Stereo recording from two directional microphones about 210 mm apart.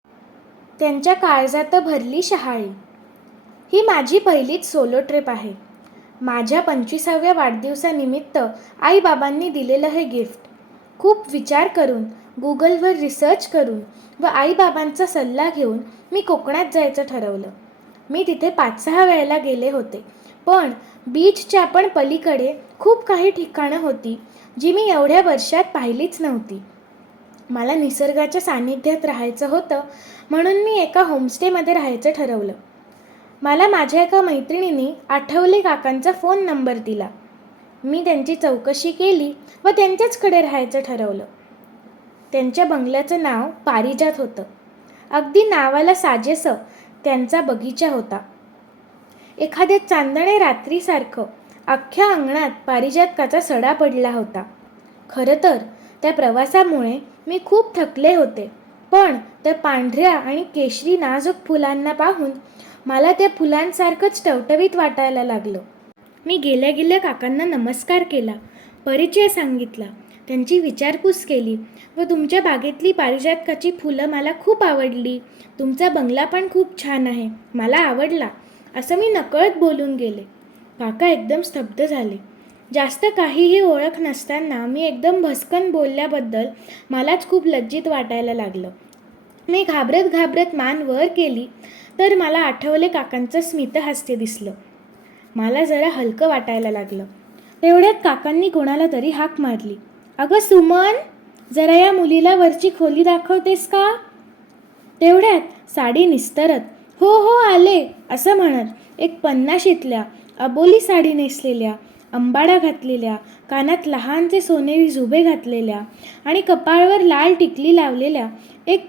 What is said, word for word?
त्यांच्या काळजात भरली शहाळी. ही माझी पहिलीच सोलो ट्रिप आहे. माझ्या पंचवीसाव्या वाढदिवसानिमित्त आईबाबांनी दिलेलं हे गिफ्ट. खूप विचार करून, गुगलवर रिसर्च करून व आईबाबांचा सल्ला घेऊन मी कोकणात जायचं ठरवलं. मी तिथे पाच सहा वेळेला गेले होते, पण बीचच्या पण पलीकडे खूप काही ठिकाणं होती जी मी एवढ्या वर्षात पाहिलीच नव्हती. मला निसर्गाच्या सान्निध्यात राहायचं होतं, म्हणून मी एका होमस्टेमध्ये राहायचं ठरवलं. मला माझ्या एका मैत्रिणीने आठवले काकांचा फोन नंबर दिला. मी त्यांची चौकशी केली व त्यांच्याचकडे राहायचं ठरवलं. त्यांच्या बंगल्याचं नाव पारिजात होतं. अगदी नावाला साजेसं त्यांचा बगीचा होता. एखाद्या चांदणे रात्रीसारखं अख्ख्या अंगणात पारिजातकाचा सडा पडला होता. खरं तर त्या प्रवासामुळे मी खूप थकले होते, पण त्या पांढऱ्या आणि केशरी नाजूक फुलांना पाहून मला त्या फुलांसारखंच टवटवीत वाटायला लागलं. मी गेल्या गेल्या काकांना नमस्कार केला, परिचय सांगितला, त्यांची विचारपूस केली व तुमच्या बागेतली पारिजातकाची फुलं मला खूप आवडली, तुमचा बंगला पण खूप छान आहे, मला आवडला, असं मी नकळत बोलून गेले. काका एकदम स्तब्ध झाले. जास्त काहीही ओळख नसताना मी एकदम भसकन बोलल्याबद्दल मलाच खूप लज्जित वाटायला लागलं. मी घाबरत घाबरत मान वर केली तर मला आठवले काकांचं स्मितहास्य दिसलं. मला जरा हलकं वाटायला लागलं. तेवढ्यात काकांनी कोणाला तरी हाक मारली. अगं सुमन, जरा या मुलीला वरची खोली दाखवतेस का? तेवढ्यात साडी निस्तरत हो हो आले असं म्हणत एक पन्नाशीतल्या अबोली साडी नेसलेल्या, अंबाडा घातलेल्या, कानात लहानचे सोनेरी झुबे घातलेल्या आणि कपाळावर लाल टिकली लावलेल्या एक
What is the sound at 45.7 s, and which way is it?
A woman's voice, 15° right (ahead or behind).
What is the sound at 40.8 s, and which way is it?
A woman's voice, 5° right (ahead or behind).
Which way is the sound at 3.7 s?
15° right (ahead or behind).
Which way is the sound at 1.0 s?
15° right (ahead or behind).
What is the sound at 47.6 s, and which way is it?
A woman's voice, 20° right (ahead or behind).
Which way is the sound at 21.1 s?
20° right (ahead or behind).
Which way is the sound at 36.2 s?
5° right (ahead or behind).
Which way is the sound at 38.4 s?
20° right (ahead or behind).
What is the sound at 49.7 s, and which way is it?
A woman's voice, 5° right (ahead or behind).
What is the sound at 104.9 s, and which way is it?
A woman's voice, 10° right (ahead or behind).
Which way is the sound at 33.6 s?
5° right (ahead or behind).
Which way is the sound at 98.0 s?
10° right (ahead or behind).